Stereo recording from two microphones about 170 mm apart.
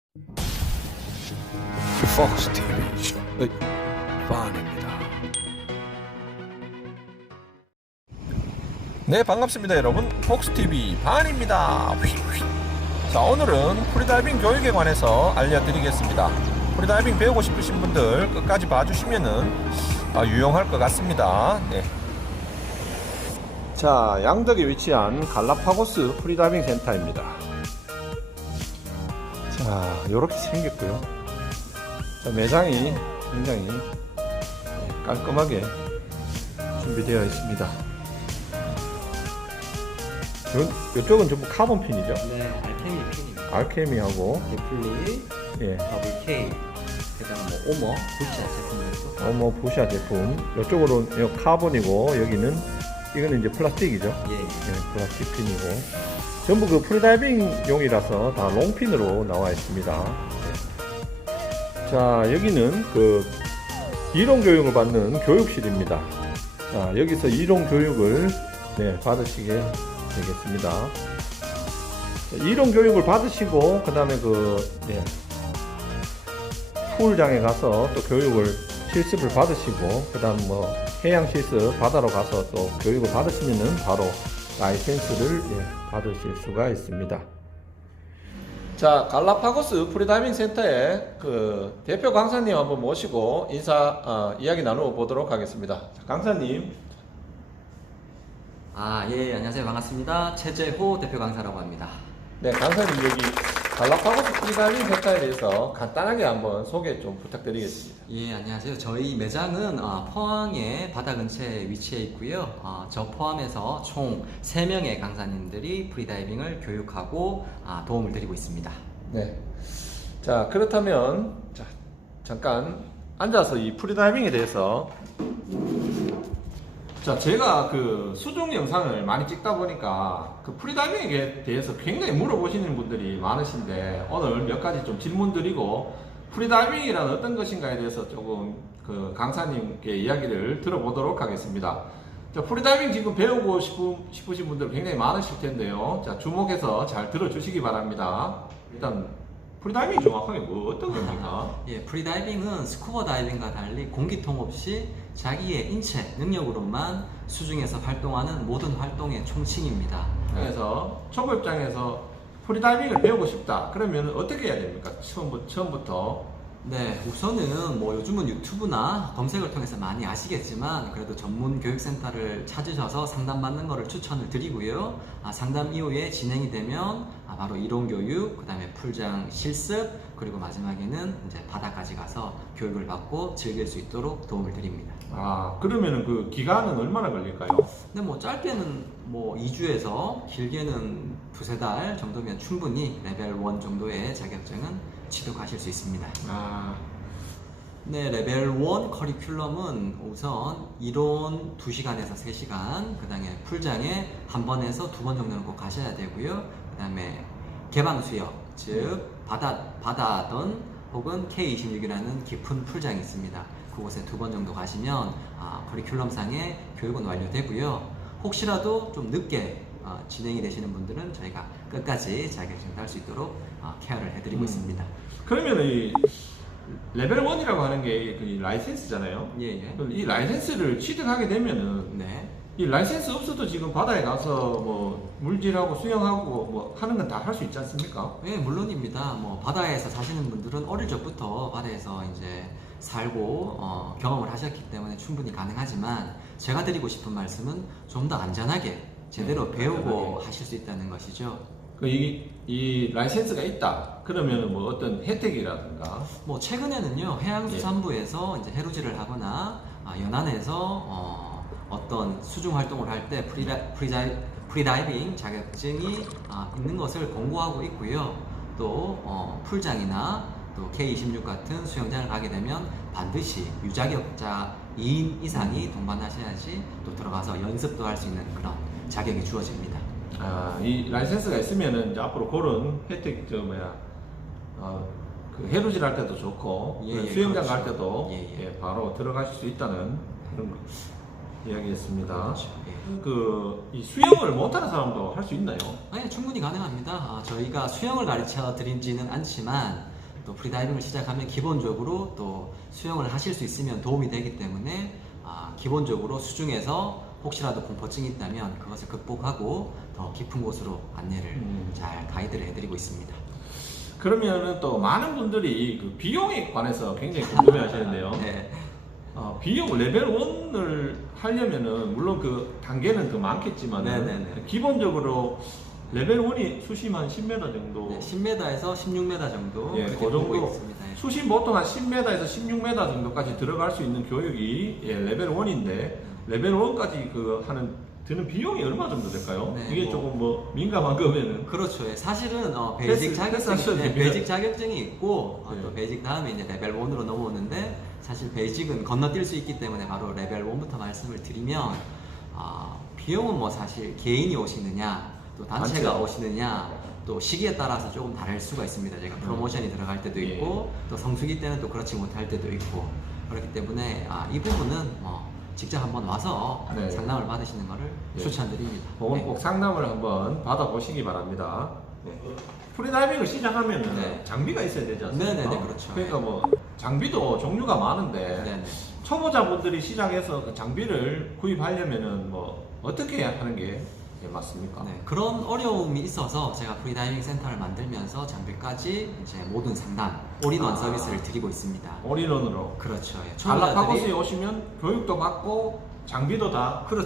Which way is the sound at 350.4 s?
10° right (ahead or behind).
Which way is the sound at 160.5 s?
10° left (ahead or behind).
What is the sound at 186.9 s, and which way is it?
Speech, 10° left (ahead or behind).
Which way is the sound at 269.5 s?
10° right (ahead or behind).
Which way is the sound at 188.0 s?
15° right (ahead or behind).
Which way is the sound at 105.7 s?
15° left (ahead or behind).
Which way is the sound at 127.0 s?
10° left (ahead or behind).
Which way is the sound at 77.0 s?
Centre (ahead or behind).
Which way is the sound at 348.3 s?
10° right (ahead or behind).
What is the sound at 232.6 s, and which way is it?
Speech, 5° left (ahead or behind).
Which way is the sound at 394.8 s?
10° left (ahead or behind).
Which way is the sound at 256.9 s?
10° right (ahead or behind).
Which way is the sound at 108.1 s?
20° right (ahead or behind).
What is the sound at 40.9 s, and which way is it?
Speech, 20° right (ahead or behind).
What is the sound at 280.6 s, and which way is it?
A man's voice, 10° left (ahead or behind).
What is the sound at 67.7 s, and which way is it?
Speech, 15° right (ahead or behind).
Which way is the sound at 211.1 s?
15° right (ahead or behind).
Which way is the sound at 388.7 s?
10° right (ahead or behind).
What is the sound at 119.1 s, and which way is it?
A man's voice, 20° left (ahead or behind).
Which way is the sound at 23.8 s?
20° right (ahead or behind).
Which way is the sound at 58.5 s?
Centre (ahead or behind).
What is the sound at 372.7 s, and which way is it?
A man's voice, 10° left (ahead or behind).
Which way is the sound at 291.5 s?
10° left (ahead or behind).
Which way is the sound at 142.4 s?
10° left (ahead or behind).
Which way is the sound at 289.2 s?
10° left (ahead or behind).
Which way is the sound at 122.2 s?
10° left (ahead or behind).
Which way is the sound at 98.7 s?
10° right (ahead or behind).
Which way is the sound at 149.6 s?
10° left (ahead or behind).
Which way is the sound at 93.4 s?
Centre (ahead or behind).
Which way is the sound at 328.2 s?
15° right (ahead or behind).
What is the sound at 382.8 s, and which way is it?
A man's voice, 10° left (ahead or behind).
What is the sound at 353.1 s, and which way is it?
A man's voice, 10° right (ahead or behind).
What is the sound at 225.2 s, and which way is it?
A man's voice, 10° left (ahead or behind).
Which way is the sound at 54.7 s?
Centre (ahead or behind).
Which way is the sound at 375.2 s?
15° right (ahead or behind).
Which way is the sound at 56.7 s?
15° right (ahead or behind).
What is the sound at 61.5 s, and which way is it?
Speech, 5° right (ahead or behind).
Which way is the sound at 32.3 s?
20° right (ahead or behind).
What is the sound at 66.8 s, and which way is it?
Speech, 10° right (ahead or behind).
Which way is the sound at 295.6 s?
10° right (ahead or behind).